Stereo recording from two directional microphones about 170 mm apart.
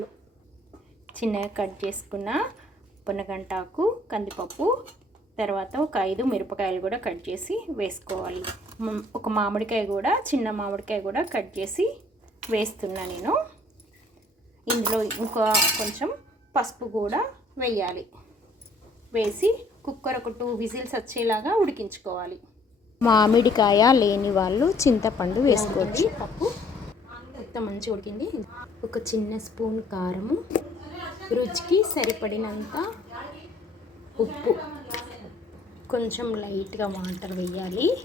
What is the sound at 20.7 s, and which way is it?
A woman's voice, 15° right (ahead or behind).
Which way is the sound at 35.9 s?
10° left (ahead or behind).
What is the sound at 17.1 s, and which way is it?
Speech, 15° right (ahead or behind).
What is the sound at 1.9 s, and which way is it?
A woman's voice, 5° right (ahead or behind).